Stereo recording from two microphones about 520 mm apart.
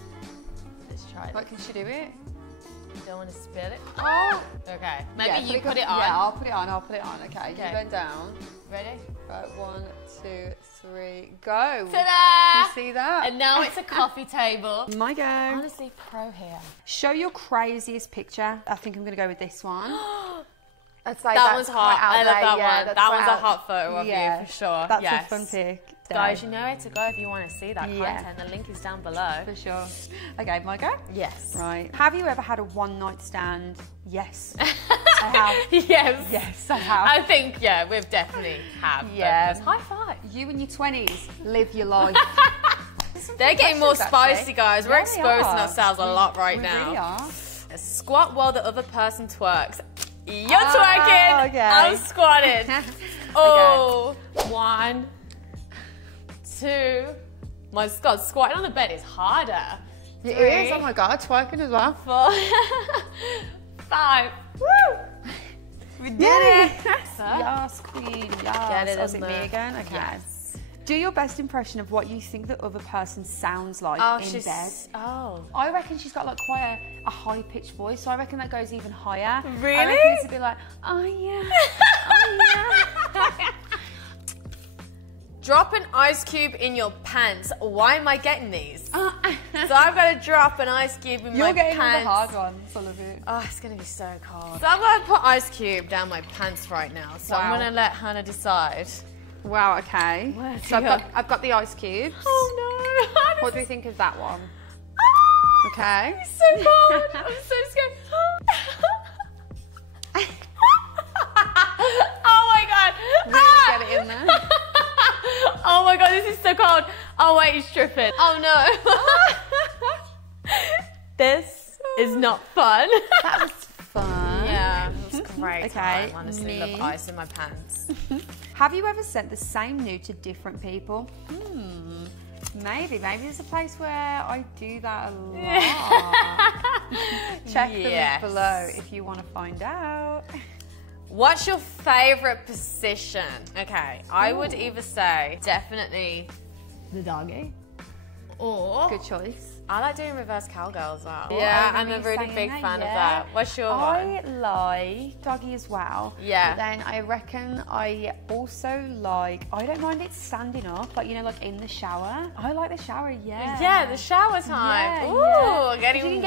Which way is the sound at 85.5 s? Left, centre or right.
Left.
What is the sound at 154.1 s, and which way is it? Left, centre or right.
A woman's voice, right.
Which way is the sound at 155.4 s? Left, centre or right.
Right.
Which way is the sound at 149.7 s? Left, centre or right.
Left.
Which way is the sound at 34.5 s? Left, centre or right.
Left.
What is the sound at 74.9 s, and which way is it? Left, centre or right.
A woman's voice, left.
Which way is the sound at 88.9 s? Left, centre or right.
Right.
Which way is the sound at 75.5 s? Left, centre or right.
Right.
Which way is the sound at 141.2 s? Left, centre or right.
Left.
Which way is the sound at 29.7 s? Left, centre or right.
Right.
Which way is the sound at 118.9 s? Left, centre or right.
Left.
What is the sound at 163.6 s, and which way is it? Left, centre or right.
A woman's voice, left.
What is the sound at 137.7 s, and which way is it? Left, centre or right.
A woman's voice, left.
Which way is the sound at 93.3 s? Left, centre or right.
Left.